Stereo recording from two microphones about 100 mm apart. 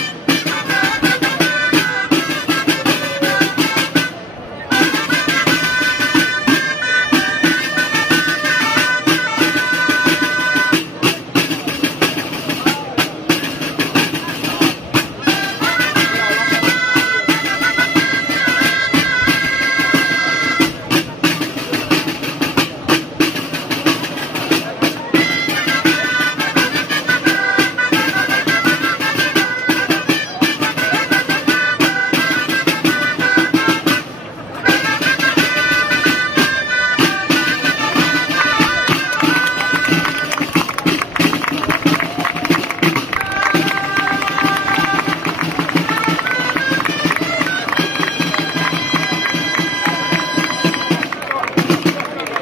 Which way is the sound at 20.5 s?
15° left (ahead or behind).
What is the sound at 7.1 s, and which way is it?
Music, 15° left (ahead or behind).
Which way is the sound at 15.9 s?
15° left (ahead or behind).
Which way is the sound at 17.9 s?
15° left (ahead or behind).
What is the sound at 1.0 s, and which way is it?
Music, 15° left (ahead or behind).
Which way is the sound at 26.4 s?
15° left (ahead or behind).